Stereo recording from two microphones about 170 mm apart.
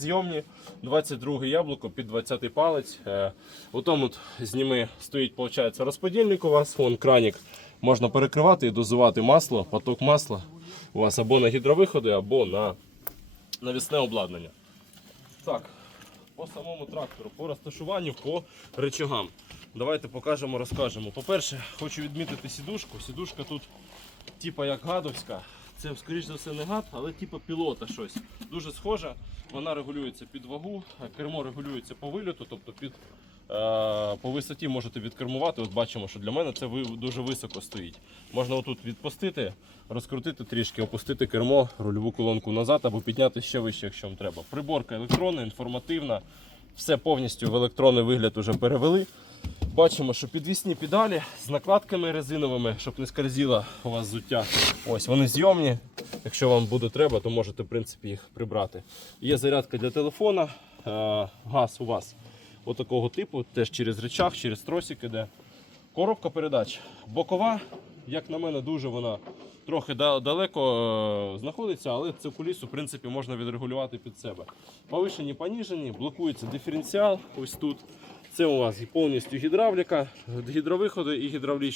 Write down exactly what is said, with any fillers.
Зйомні, двадцять друге яблуко під двадцятий палець. У тому зніми стоїть, виходить, розподільник у вас, вон кранік. Можна перекривати і дозувати масло, поток масла у вас або на гідровиходи, або на навісне обладнання. Так, по самому трактору, по розташуванню, по рычагам. Давайте покажемо, розкажемо. По-перше, хочу відмітити сідушку. Сідушка тут типа як гадовська. Це, скоріш за все, не гад, але типу пілота щось. Дуже схожа. Вона регулюється під вагу, кермо регулюється по вильоту, тобто під, е, по висоті можете відкермувати. От бачимо, що для мене це дуже високо стоїть. Можна отут відпустити, розкрутити трішки, опустити кермо, рульову колонку назад або підняти ще вище, якщо вам треба. Приборка електронна, інформативна, все повністю в електронний вигляд вже перевели. Бачимо, що підвісні педалі з накладками резиновими, щоб не скользило у вас взуття. Ось, вони зйомні. Якщо вам буде треба, то можете в принципі їх прибрати. Є зарядка для телефона. Газ у вас отакого типу, теж через рычаг, через тросик іде. Коробка передач бокова, як на мене, дуже вона трохи далеко знаходиться, але цю кулісу в принципі можна відрегулювати під себе. Повишені, поніжені, блокується диференціал ось тут. Це у вас повністю гідравліка, гідровиходи і гідравлічні.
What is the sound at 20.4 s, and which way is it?
Speech, 5° left (ahead or behind).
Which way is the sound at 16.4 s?
15° left (ahead or behind).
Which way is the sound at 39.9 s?
15° right (ahead or behind).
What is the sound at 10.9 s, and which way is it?
Speech, 50° right (ahead or behind).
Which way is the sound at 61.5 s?
Centre (ahead or behind).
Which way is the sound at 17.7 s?
Centre (ahead or behind).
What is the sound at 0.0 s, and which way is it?
Speech, 20° right (ahead or behind).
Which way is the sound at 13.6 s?
Centre (ahead or behind).